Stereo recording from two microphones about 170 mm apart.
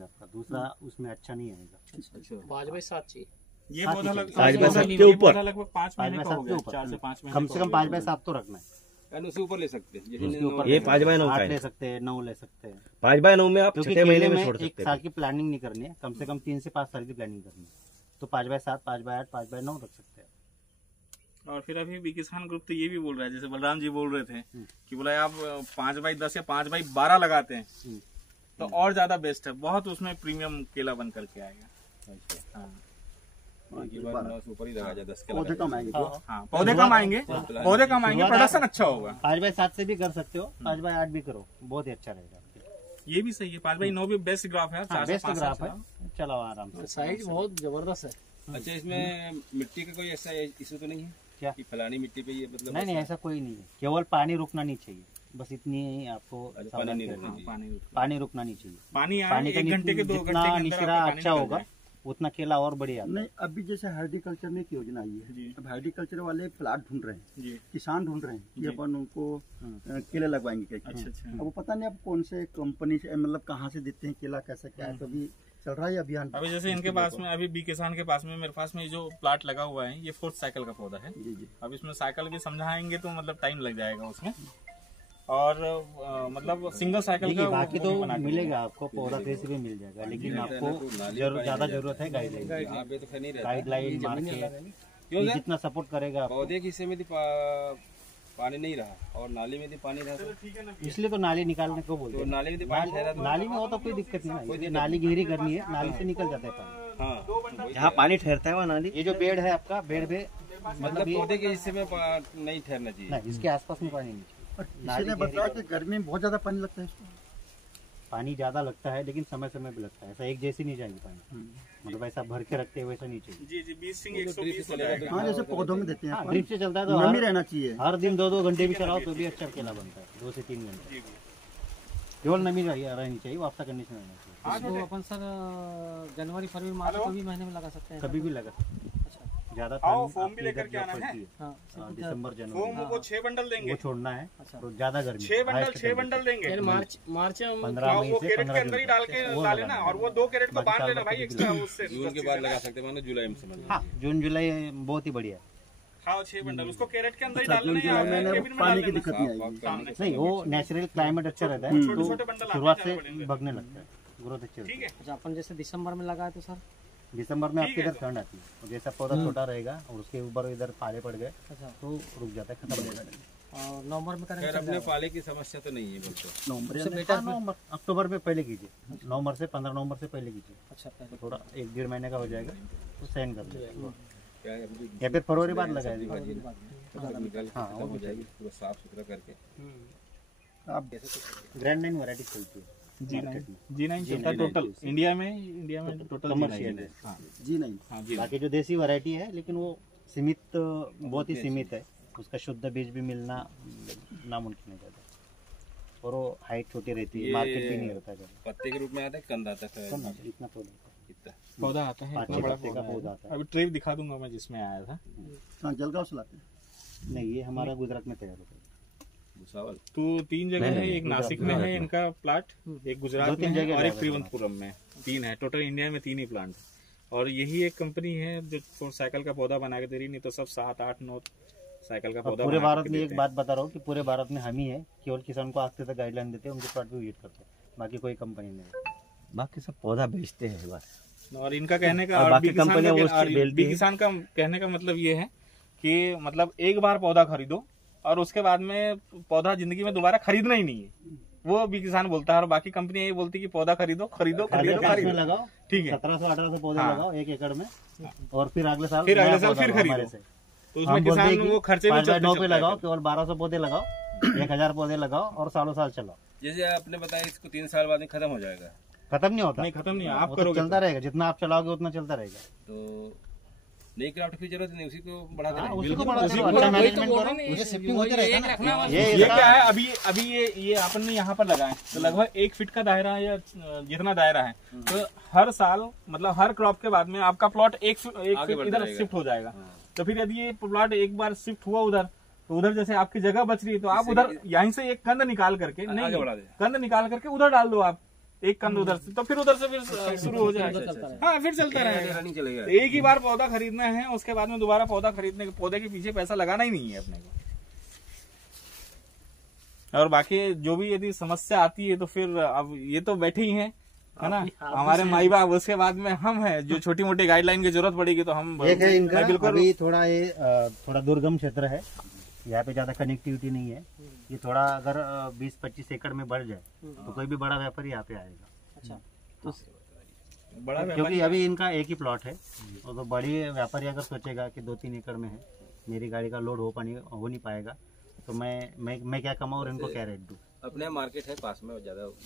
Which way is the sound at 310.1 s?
30° left (ahead or behind).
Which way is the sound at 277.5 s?
45° left (ahead or behind).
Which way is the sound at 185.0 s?
5° right (ahead or behind).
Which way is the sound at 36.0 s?
5° left (ahead or behind).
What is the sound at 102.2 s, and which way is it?
Speech, 65° left (ahead or behind).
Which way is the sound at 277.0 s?
90° left.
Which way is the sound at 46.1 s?
10° right (ahead or behind).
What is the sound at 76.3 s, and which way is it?
A man's voice, 40° left (ahead or behind).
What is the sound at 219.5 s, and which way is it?
Speech, 40° left (ahead or behind).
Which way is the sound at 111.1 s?
80° left.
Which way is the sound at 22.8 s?
45° left (ahead or behind).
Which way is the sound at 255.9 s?
55° right (ahead or behind).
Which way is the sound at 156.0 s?
60° left (ahead or behind).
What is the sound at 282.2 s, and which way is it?
Speech, 35° left (ahead or behind).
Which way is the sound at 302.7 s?
90° left.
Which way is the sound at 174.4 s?
90° left.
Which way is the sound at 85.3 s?
30° left (ahead or behind).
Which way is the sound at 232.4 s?
5° right (ahead or behind).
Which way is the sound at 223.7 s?
90° left.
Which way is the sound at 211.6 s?
80° left.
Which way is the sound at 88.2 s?
35° right (ahead or behind).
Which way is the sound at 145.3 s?
90° left.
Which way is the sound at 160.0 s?
10° right (ahead or behind).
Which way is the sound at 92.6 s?
90° left.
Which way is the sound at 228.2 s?
65° left (ahead or behind).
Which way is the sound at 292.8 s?
15° left (ahead or behind).